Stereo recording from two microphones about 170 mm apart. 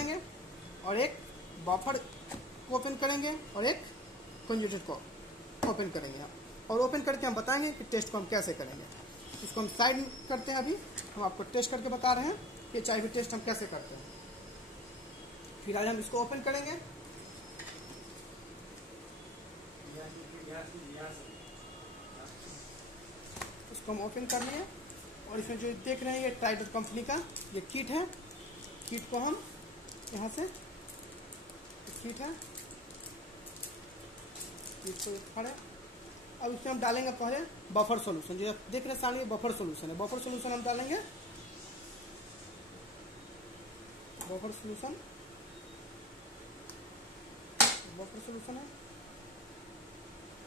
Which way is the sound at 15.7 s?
35° left (ahead or behind).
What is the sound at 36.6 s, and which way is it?
A woman's voice, 45° left (ahead or behind).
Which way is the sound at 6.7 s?
20° left (ahead or behind).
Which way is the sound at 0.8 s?
35° left (ahead or behind).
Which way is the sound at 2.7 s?
30° left (ahead or behind).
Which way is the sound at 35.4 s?
50° left (ahead or behind).